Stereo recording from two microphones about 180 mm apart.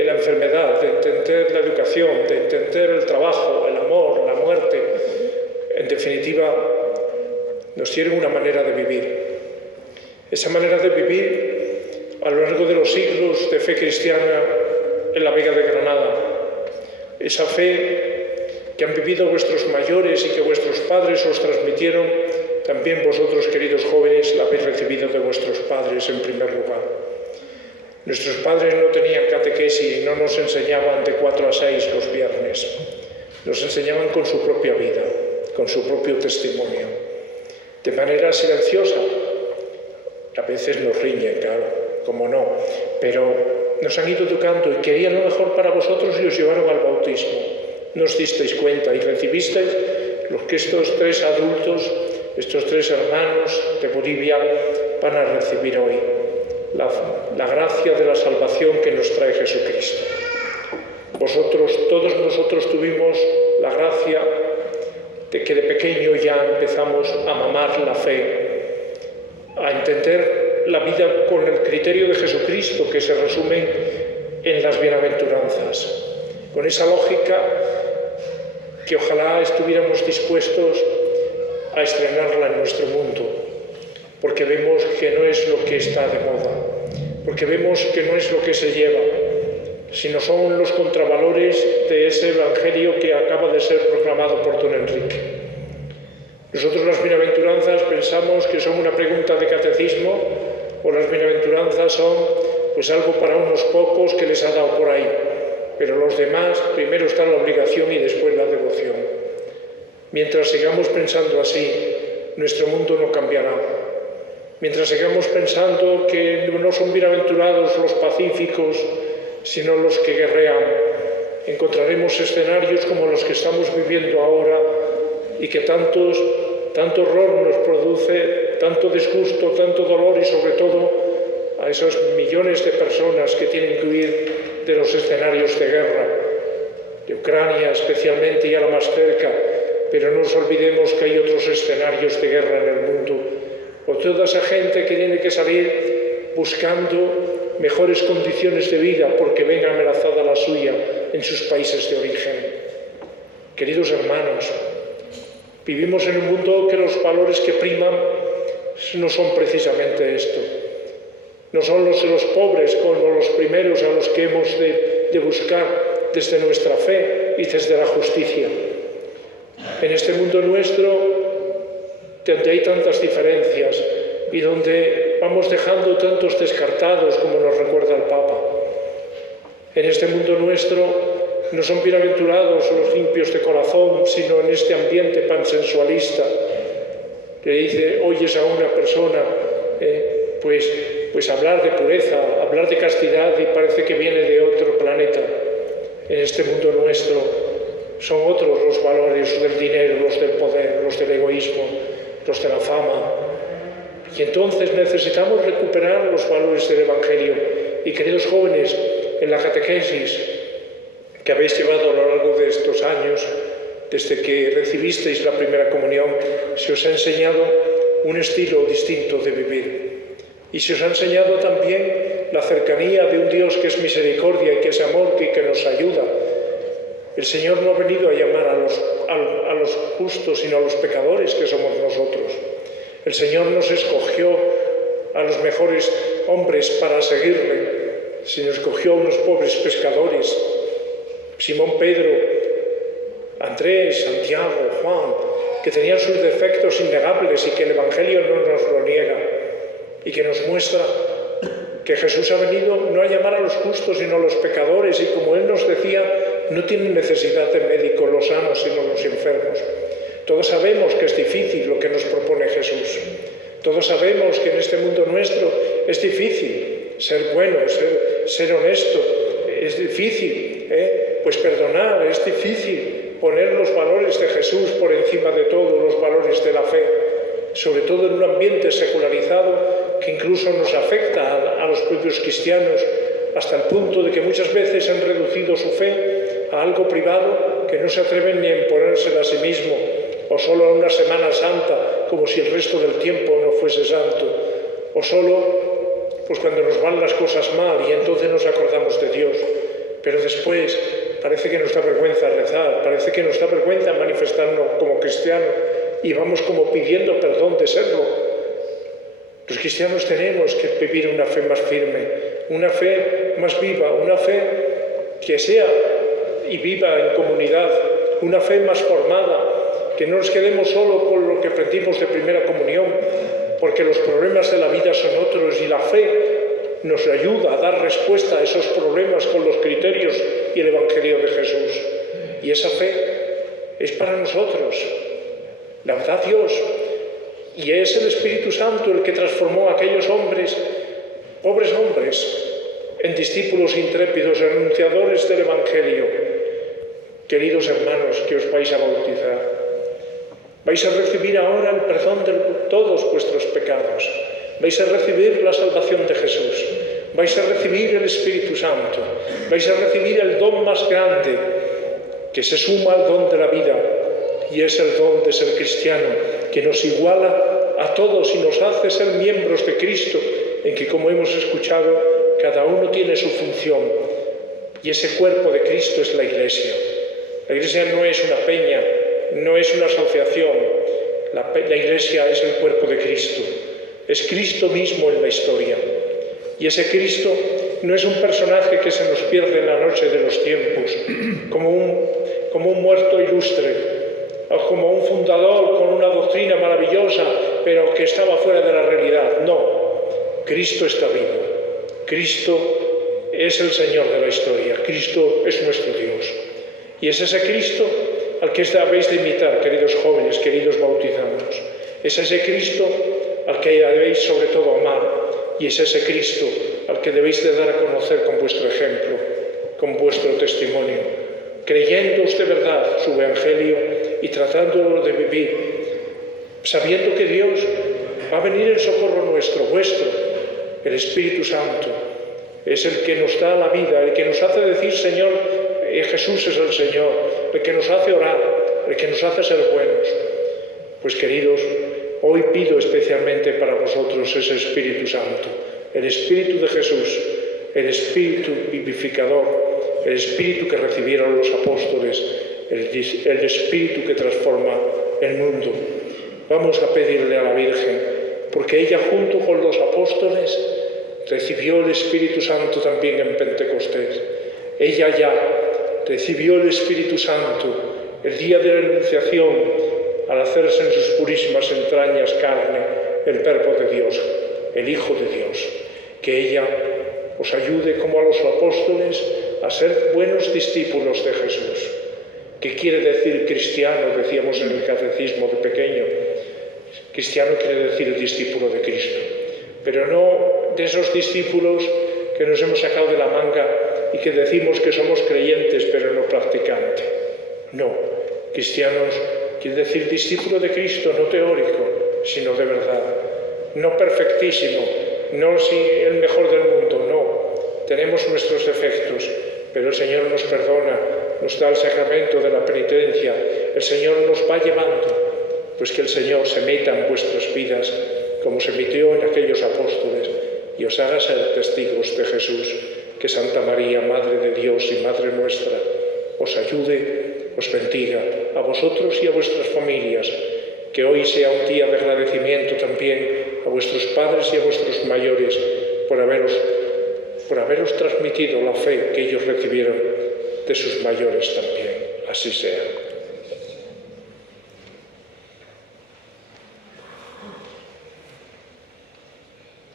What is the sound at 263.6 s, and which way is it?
A man's voice, 65° right (ahead or behind).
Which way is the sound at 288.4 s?
65° right (ahead or behind).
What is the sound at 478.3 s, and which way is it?
A man's voice, 60° right (ahead or behind).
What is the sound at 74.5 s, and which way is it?
A man's voice, 60° right (ahead or behind).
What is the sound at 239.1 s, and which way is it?
A man's voice, 65° right (ahead or behind).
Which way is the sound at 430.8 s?
65° right (ahead or behind).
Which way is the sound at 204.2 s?
65° right (ahead or behind).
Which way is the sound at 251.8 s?
65° right (ahead or behind).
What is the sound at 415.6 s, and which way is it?
A man's voice, 65° right (ahead or behind).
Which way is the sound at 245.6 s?
65° right (ahead or behind).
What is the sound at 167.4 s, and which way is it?
A man's voice, 65° right (ahead or behind).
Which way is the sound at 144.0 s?
65° right (ahead or behind).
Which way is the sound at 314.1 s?
65° right (ahead or behind).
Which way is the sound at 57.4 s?
60° right (ahead or behind).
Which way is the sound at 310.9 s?
65° right (ahead or behind).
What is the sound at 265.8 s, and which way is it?
A man's voice, 65° right (ahead or behind).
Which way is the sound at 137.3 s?
60° right (ahead or behind).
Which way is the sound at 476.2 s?
60° right (ahead or behind).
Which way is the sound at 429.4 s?
65° right (ahead or behind).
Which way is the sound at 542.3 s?
60° right (ahead or behind).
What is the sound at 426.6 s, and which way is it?
A man's voice, 65° right (ahead or behind).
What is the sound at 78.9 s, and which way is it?
A man's voice, 60° right (ahead or behind).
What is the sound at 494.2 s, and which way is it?
A man's voice, 60° right (ahead or behind).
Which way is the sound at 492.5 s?
60° right (ahead or behind).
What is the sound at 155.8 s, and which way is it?
A man's voice, 65° right (ahead or behind).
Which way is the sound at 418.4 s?
60° right (ahead or behind).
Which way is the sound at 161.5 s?
65° right (ahead or behind).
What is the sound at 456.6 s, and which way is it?
A man's voice, 60° right (ahead or behind).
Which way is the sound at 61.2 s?
60° right (ahead or behind).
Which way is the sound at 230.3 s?
65° right (ahead or behind).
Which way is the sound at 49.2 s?
60° right (ahead or behind).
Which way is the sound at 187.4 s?
65° right (ahead or behind).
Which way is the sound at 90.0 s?
60° right (ahead or behind).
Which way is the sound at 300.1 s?
65° right (ahead or behind).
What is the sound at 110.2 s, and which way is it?
A man's voice, 60° right (ahead or behind).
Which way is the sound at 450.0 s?
60° right (ahead or behind).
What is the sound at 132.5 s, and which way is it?
A man's voice, 65° right (ahead or behind).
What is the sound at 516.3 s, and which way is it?
A man's voice, 60° right (ahead or behind).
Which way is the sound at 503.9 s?
60° right (ahead or behind).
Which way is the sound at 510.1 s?
60° right (ahead or behind).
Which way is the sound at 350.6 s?
65° right (ahead or behind).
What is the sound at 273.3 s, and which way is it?
A man's voice, 65° right (ahead or behind).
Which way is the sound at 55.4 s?
60° right (ahead or behind).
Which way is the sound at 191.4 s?
65° right (ahead or behind).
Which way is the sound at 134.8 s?
65° right (ahead or behind).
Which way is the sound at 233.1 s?
65° right (ahead or behind).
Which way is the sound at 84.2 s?
60° right (ahead or behind).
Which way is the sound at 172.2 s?
65° right (ahead or behind).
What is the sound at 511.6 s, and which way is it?
A man's voice, 60° right (ahead or behind).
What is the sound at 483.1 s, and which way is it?
A man's voice, 60° right (ahead or behind).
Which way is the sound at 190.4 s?
60° right (ahead or behind).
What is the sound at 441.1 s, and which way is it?
A man's voice, 65° right (ahead or behind).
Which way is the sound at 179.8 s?
65° right (ahead or behind).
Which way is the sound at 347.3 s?
65° right (ahead or behind).